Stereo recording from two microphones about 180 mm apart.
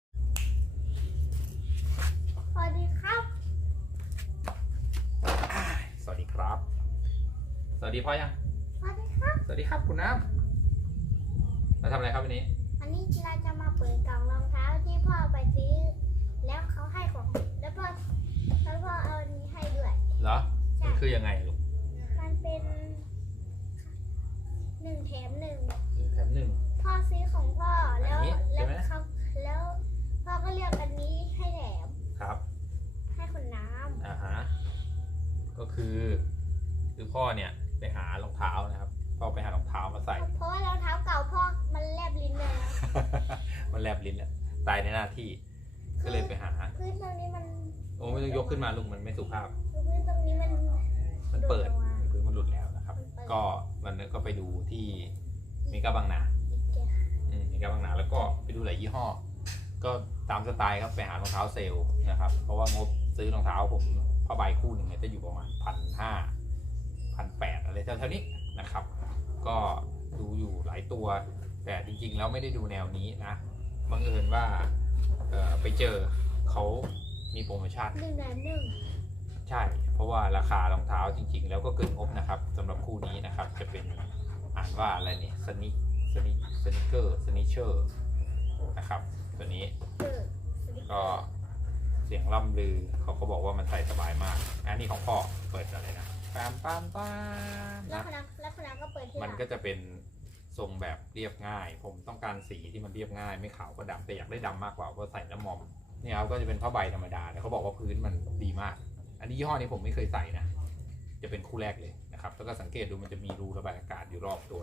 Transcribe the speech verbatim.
สวัสดีครับสวัสดีครับสวัสดีพ่อยังสวัสดีครับสวัสดีครับคุณน้ำมาทำอะไรครับวันนี้วันนี้เราจะมาเปิดกล่องรองเท้าที่พ่อไปซื้อแล้วเขาให้ของแล้วพ่อแล้วพ่อเอาอันนี้ให้ด้วยเหรอมันคือยังไงลูกมันเป็นหนึ่งแถมหนึ่งหนึ่งแถมหนึ่งพ่อซื้อของพ่อแล้วแล้วเขาแล้วพ่อก็เลือกอันนี้ให้แถมครับให้คุณน้ำอ่าฮะก็คือคือพ่อเนี่ยไปหารองเท้านะครับพ่อไปหารองเท้ามาใส่เพราะว่ารองเท้าเก่าพ่อมันแลบลิ้นเลยมันแลบลิ้นแล้วตายในหน้าที่ก็เลยไปหาพื้นตรงนี้มันโอ้ไม่ต้องยกขึ้นมาลุงมันไม่สุภาพพื้นตรงนี้มันมันเปิดพื้นมันหลุดแล้วนะครับก็วันนี้ก็ไปดูที่เมกาบางนาอืมเมกาบางนาแล้วก็ไปดูหลายยี่ห้อก็ตามสไตล์ครับไปหารองเท้าเซลล์นะครับเพราะว่างบซื้อรองเท้าผมผ้าใบคู่หนึ่งเนี่ยจะอยู่ประมาณพันห้าพันแปดอะไรเท่านี้นะครับก็ดูอยู่หลายตัวแต่จริงๆแล้วไม่ได้ดูแนวนี้นะบังเอิญว่าเอ่อไปเจอเขามีโปรโมชั่นหนึ่งแถมหนึ่งใช่เพราะว่าราคารองเท้าจริงๆแล้วก็เกินงบนะครับสำหรับคู่นี้นะครับจะเป็นอ่านว่าอะไรเนี่ยสนิสนิสนิเกอร์สนิเชอร์นะครับตัวนี้ก็เสียงล่ำลือเขาก็บอกว่ามันใส่สบายมากอันนี้ของพ่อเปิดอะไรนะปามปามปามแล้วคนนั้นแล้วคนนั้นก็เปิดที่มันก็จะเป็นทรงแบบเรียบง่ายผมต้องการสีที่มันเรียบง่ายไม่ขาวก็ดำแต่อยากได้ดำมากกว่าเพราะใส่แล้วมอมเนี่ยเขาก็จะเป็นผ้าใบธรรมดาแต่เขาบอกว่าพื้นมันดีมากอันนี้ยี่ห้อนี้ผมไม่เคยใส่นะจะเป็นคู่แรกเลยนะครับแล้วก็สังเกตดูมันจะมีรูระบายอากาศอยู่รอบตัว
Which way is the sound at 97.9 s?
10° left (ahead or behind).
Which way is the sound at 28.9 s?
15° left (ahead or behind).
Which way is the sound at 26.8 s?
15° left (ahead or behind).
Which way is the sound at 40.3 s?
15° left (ahead or behind).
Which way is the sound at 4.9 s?
Centre (ahead or behind).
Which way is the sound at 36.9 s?
Centre (ahead or behind).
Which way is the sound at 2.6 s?
15° left (ahead or behind).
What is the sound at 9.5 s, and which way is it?
Speech, centre (ahead or behind).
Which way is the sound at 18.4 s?
15° left (ahead or behind).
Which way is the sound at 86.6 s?
5° right (ahead or behind).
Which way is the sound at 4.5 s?
5° left (ahead or behind).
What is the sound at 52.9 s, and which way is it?
Speech, centre (ahead or behind).